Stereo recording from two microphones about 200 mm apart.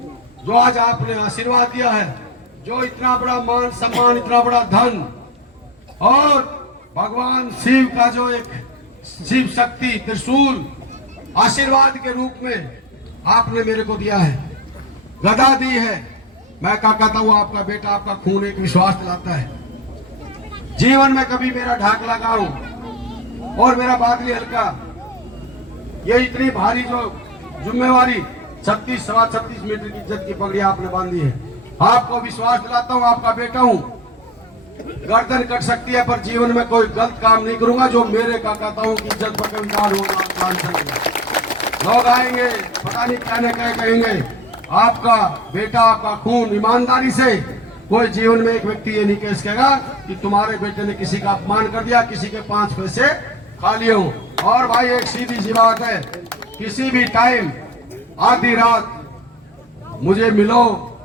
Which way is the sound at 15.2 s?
35° left (ahead or behind).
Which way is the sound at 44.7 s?
10° left (ahead or behind).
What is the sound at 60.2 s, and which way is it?
A man's voice, 5° left (ahead or behind).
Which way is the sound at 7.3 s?
40° left (ahead or behind).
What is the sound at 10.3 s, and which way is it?
A man's voice, 40° left (ahead or behind).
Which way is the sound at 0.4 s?
35° left (ahead or behind).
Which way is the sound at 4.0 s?
35° left (ahead or behind).